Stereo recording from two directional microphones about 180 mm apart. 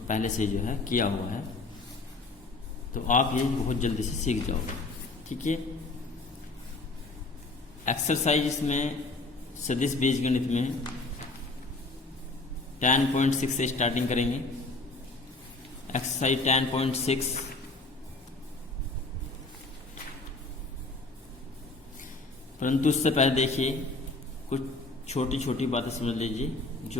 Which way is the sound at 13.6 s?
40° left (ahead or behind).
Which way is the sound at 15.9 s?
40° left (ahead or behind).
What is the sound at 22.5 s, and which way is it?
A man's voice, 45° left (ahead or behind).